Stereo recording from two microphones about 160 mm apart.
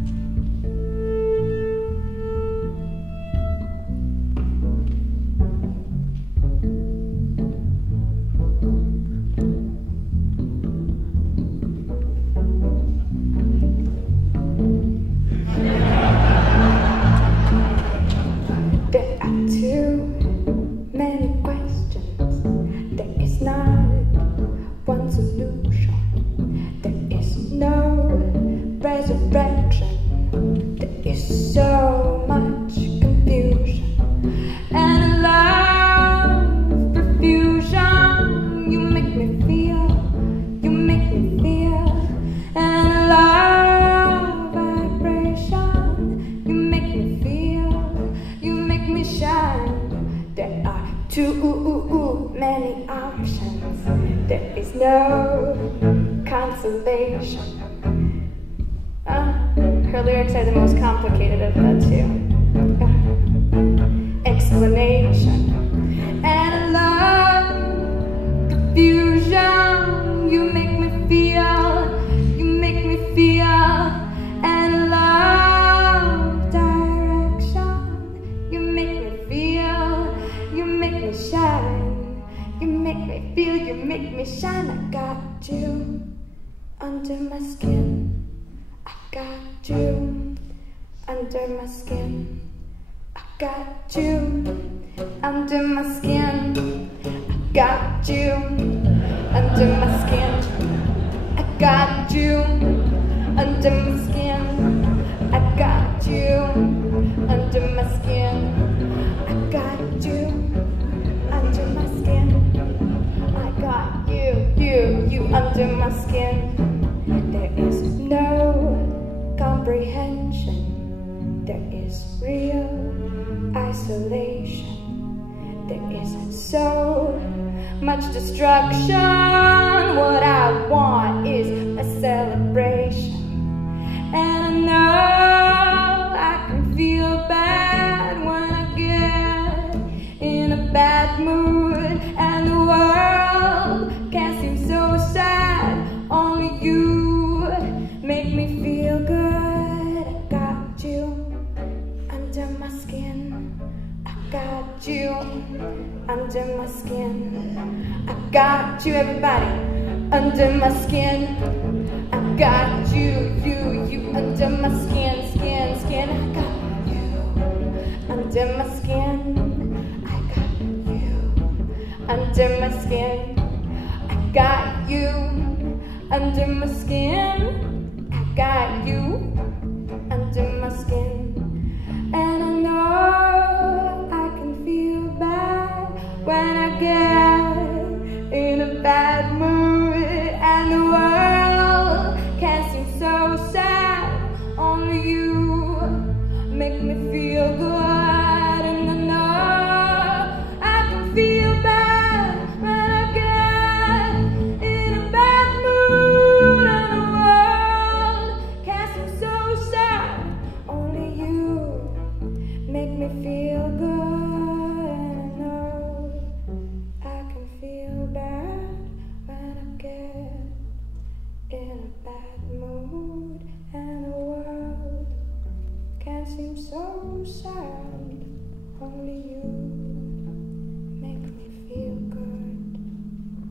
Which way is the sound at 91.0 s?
15° right (ahead or behind).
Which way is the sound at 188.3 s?
15° right (ahead or behind).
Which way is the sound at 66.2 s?
15° right (ahead or behind).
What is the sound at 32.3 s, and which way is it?
Music, 15° right (ahead or behind).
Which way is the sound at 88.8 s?
15° right (ahead or behind).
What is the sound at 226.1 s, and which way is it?
Music, 15° right (ahead or behind).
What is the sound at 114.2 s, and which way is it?
Music, 15° right (ahead or behind).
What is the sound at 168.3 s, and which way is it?
Music, 15° right (ahead or behind).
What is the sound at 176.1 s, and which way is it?
Music, 15° right (ahead or behind).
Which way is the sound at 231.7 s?
15° right (ahead or behind).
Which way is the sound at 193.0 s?
15° right (ahead or behind).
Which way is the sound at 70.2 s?
15° right (ahead or behind).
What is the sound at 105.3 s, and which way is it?
Music, 10° right (ahead or behind).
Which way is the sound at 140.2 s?
15° right (ahead or behind).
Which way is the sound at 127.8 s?
15° right (ahead or behind).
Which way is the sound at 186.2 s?
15° right (ahead or behind).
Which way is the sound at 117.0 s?
10° right (ahead or behind).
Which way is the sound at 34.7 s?
10° right (ahead or behind).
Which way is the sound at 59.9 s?
15° right (ahead or behind).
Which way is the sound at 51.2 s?
15° right (ahead or behind).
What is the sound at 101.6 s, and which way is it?
Music, 15° right (ahead or behind).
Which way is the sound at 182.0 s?
15° right (ahead or behind).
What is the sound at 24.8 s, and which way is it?
Music, 15° right (ahead or behind).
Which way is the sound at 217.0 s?
15° right (ahead or behind).